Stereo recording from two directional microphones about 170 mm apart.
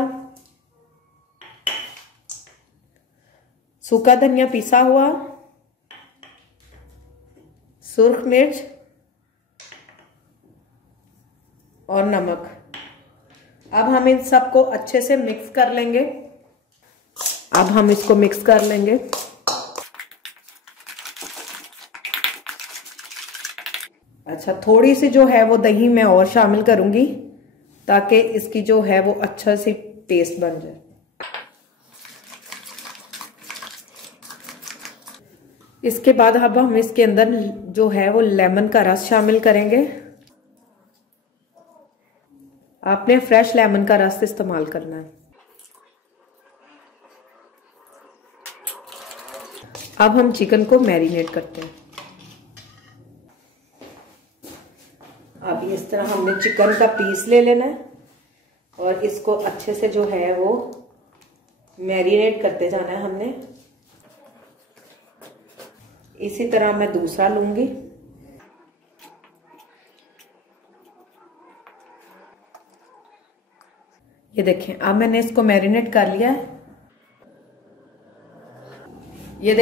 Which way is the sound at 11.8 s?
50° left (ahead or behind).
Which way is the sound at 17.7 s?
65° left (ahead or behind).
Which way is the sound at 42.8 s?
65° left (ahead or behind).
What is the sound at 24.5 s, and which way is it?
A woman's voice, 60° left (ahead or behind).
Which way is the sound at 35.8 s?
50° left (ahead or behind).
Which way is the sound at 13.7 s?
60° left (ahead or behind).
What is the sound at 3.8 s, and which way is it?
A woman's voice, 45° left (ahead or behind).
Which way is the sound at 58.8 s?
45° right (ahead or behind).